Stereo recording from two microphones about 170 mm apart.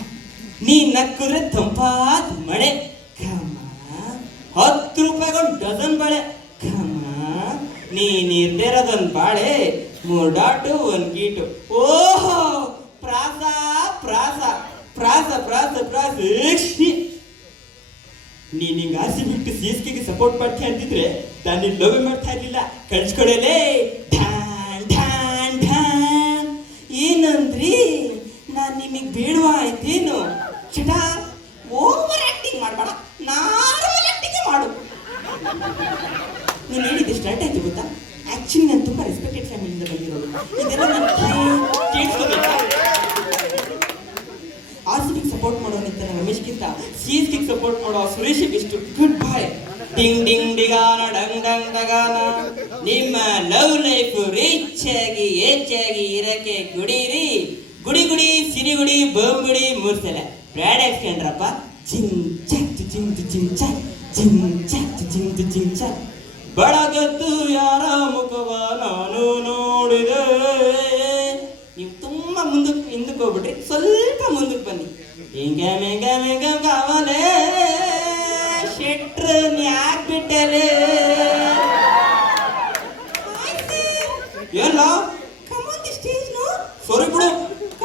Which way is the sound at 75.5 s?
40° right (ahead or behind).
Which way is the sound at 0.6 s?
45° right (ahead or behind).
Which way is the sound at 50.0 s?
45° right (ahead or behind).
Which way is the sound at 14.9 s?
45° right (ahead or behind).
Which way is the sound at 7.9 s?
45° right (ahead or behind).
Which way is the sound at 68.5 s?
45° right (ahead or behind).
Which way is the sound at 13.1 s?
45° right (ahead or behind).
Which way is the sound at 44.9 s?
45° right (ahead or behind).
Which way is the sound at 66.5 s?
40° right (ahead or behind).